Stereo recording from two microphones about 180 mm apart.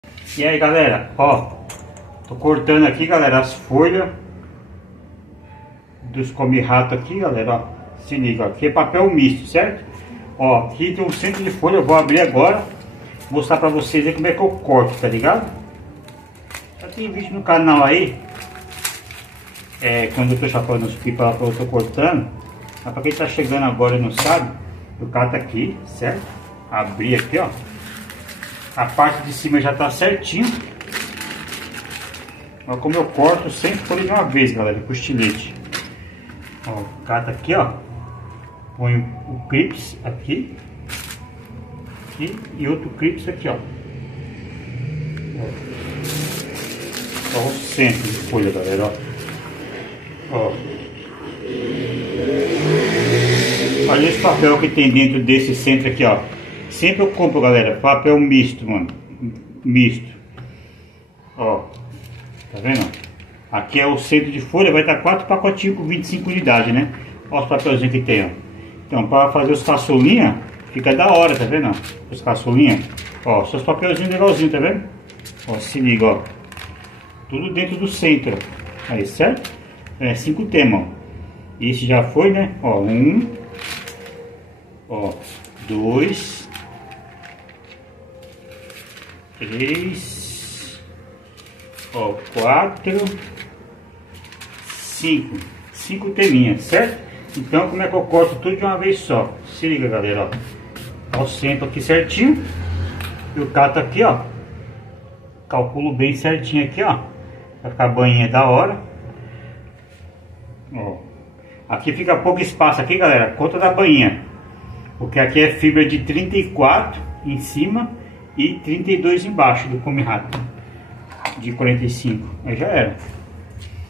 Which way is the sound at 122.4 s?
45° left (ahead or behind).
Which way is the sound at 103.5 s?
40° left (ahead or behind).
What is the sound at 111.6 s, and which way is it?
Speech, 45° left (ahead or behind).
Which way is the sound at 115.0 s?
45° left (ahead or behind).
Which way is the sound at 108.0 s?
10° right (ahead or behind).